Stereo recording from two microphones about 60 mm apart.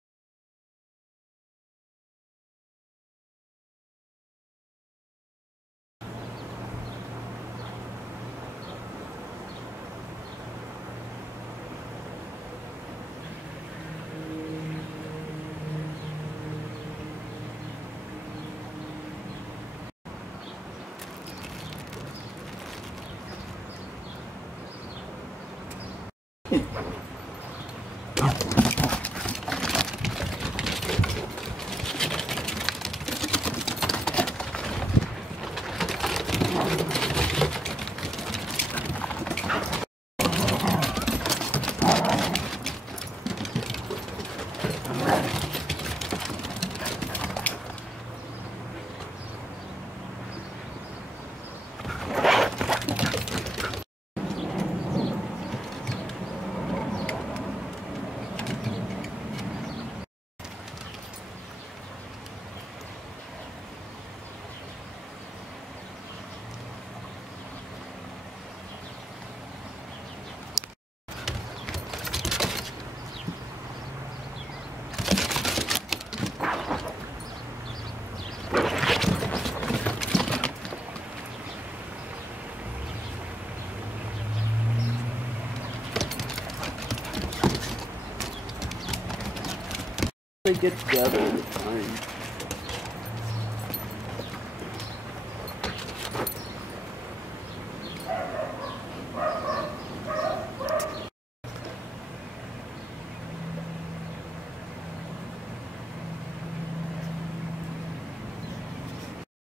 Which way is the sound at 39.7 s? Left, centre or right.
Centre.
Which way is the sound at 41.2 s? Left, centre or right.
Centre.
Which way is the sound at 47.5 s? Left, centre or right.
Left.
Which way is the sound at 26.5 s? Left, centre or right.
Left.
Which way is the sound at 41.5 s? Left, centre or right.
Centre.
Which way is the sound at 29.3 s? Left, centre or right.
Centre.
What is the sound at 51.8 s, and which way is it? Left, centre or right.
Zipper, centre.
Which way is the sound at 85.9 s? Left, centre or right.
Centre.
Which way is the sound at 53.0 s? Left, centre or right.
Centre.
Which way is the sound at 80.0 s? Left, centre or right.
Centre.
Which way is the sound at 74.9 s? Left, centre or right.
Centre.